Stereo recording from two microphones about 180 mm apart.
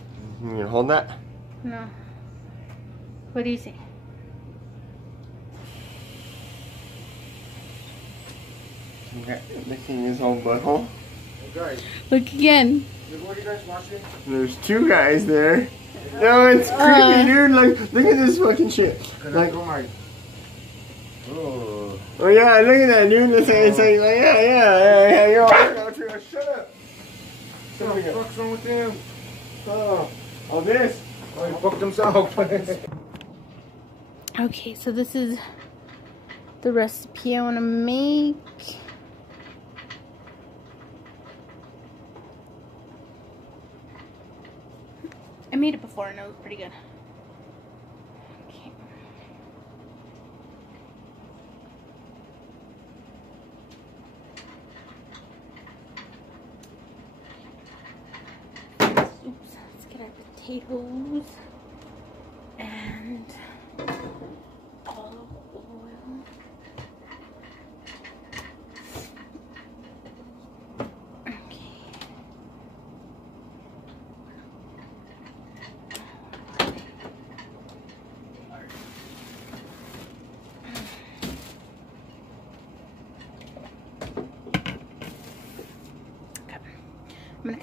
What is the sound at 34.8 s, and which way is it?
Speech, 25° left (ahead or behind).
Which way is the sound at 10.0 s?
40° right (ahead or behind).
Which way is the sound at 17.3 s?
15° right (ahead or behind).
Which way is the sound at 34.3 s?
40° left (ahead or behind).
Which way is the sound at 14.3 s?
10° right (ahead or behind).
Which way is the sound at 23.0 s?
35° right (ahead or behind).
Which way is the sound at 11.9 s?
35° left (ahead or behind).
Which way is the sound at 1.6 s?
Centre (ahead or behind).